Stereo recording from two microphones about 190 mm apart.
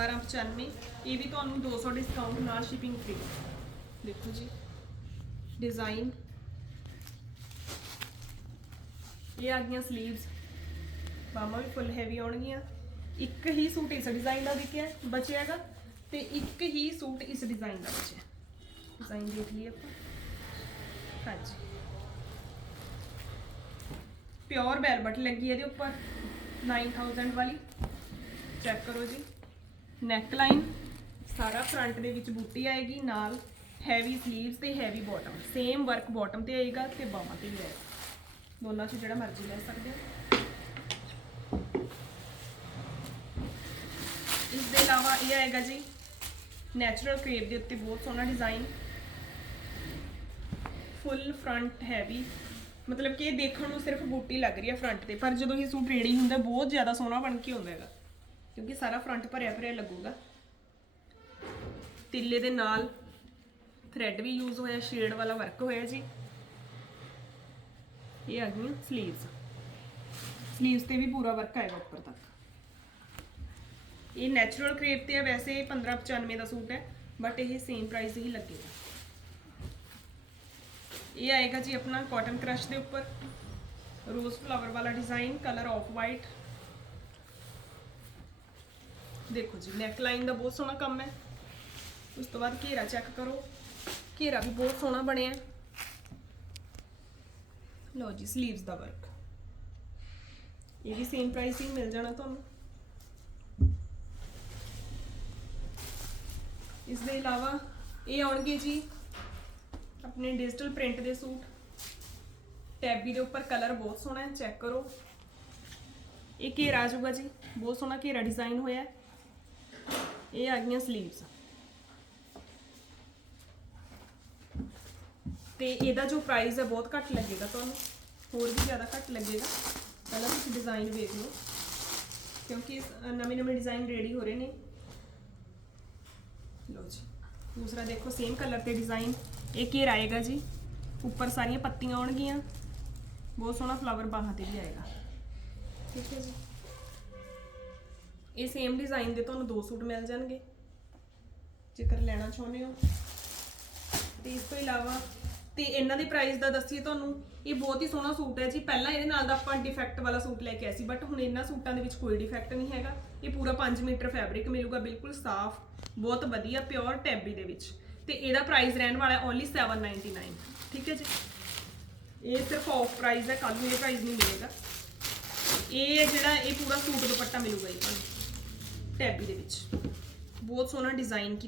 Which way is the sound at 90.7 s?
Centre (ahead or behind).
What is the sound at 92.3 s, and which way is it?
A woman's voice, 5° left (ahead or behind).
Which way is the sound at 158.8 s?
Centre (ahead or behind).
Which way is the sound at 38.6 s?
10° right (ahead or behind).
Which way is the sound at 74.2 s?
5° right (ahead or behind).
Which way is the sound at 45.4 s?
5° right (ahead or behind).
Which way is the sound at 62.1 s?
Centre (ahead or behind).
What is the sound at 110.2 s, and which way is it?
A woman's voice, centre (ahead or behind).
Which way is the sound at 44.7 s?
15° right (ahead or behind).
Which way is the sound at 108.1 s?
Centre (ahead or behind).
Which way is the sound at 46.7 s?
10° right (ahead or behind).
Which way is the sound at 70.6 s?
20° right (ahead or behind).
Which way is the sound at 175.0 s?
Centre (ahead or behind).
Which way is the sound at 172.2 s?
5° left (ahead or behind).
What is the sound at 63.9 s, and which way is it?
Speech, 5° right (ahead or behind).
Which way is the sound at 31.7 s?
10° right (ahead or behind).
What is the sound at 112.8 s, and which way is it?
A woman's voice, centre (ahead or behind).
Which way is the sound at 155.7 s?
Centre (ahead or behind).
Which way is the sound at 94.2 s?
5° left (ahead or behind).